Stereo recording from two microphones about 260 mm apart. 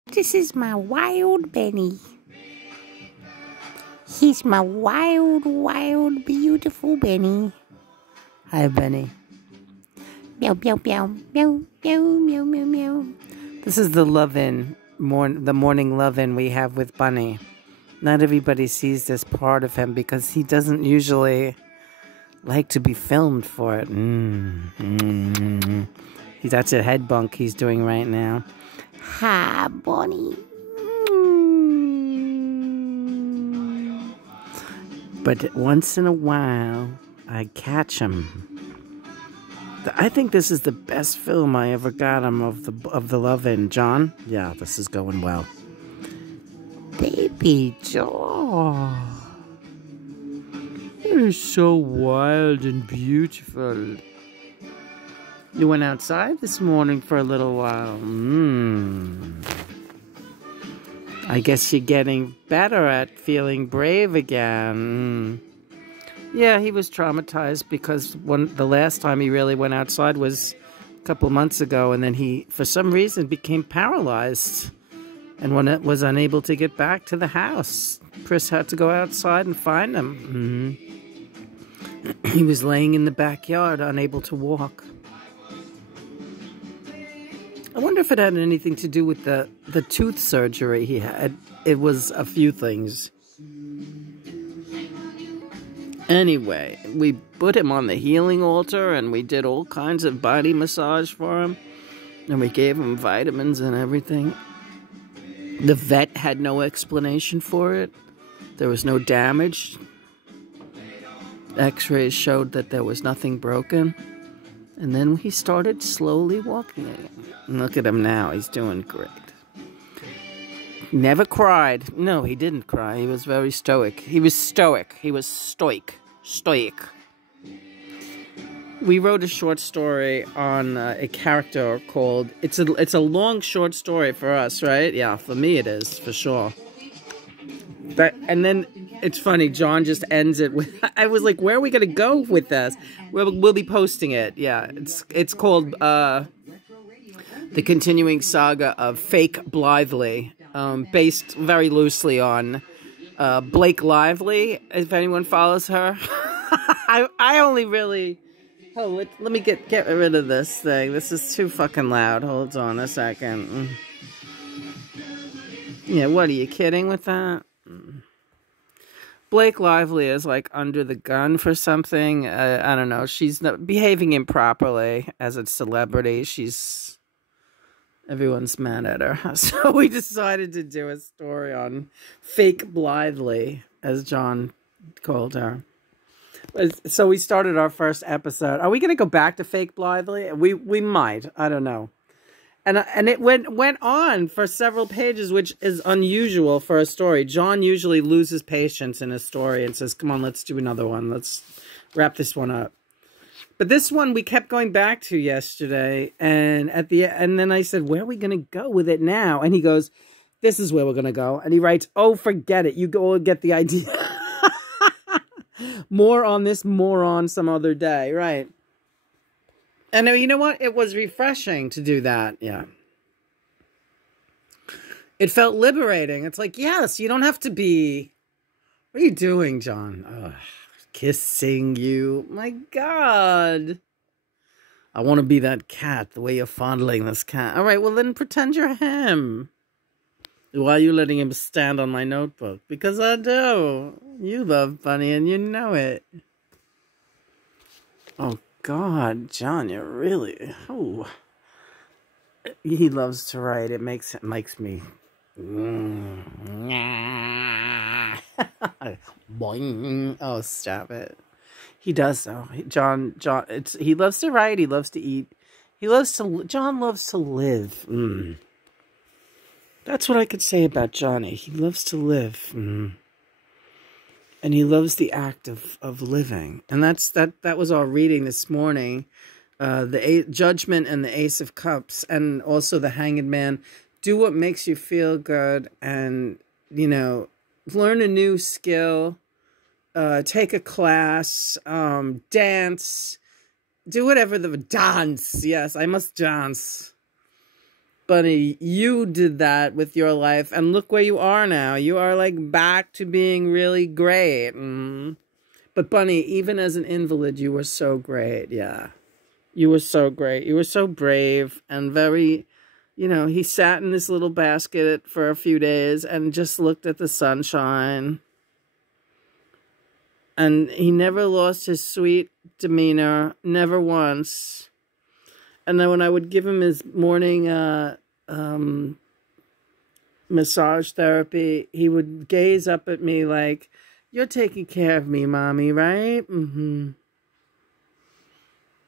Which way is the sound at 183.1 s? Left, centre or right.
Right.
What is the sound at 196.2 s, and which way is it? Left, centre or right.
Speech, right.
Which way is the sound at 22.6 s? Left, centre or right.
Right.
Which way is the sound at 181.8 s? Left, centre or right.
Right.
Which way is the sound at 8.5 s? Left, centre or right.
Right.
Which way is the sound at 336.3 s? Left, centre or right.
Right.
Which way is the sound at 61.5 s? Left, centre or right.
Right.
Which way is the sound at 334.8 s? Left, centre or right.
Right.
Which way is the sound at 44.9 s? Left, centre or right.
Right.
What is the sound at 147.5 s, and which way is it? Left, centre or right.
Speech, right.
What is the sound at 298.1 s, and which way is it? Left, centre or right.
Speech, right.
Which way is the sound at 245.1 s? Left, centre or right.
Right.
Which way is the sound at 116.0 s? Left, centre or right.
Right.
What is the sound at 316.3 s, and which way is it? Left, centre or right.
Speech, right.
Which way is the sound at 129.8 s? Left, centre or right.
Right.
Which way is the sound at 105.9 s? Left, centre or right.
Right.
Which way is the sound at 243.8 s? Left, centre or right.
Right.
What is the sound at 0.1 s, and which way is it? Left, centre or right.
A woman's voice, right.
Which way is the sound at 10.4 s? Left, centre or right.
Right.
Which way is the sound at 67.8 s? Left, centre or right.
Right.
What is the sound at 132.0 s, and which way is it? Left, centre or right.
Speech, centre.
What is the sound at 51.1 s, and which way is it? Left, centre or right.
Speech, right.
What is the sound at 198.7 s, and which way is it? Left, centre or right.
Speech, right.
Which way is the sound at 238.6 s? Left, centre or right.
Right.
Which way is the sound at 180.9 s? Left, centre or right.
Right.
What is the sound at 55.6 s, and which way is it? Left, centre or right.
Speech, right.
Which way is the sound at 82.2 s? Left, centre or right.
Right.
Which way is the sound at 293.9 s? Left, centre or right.
Right.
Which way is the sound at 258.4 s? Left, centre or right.
Centre.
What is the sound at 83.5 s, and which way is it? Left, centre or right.
Speech, right.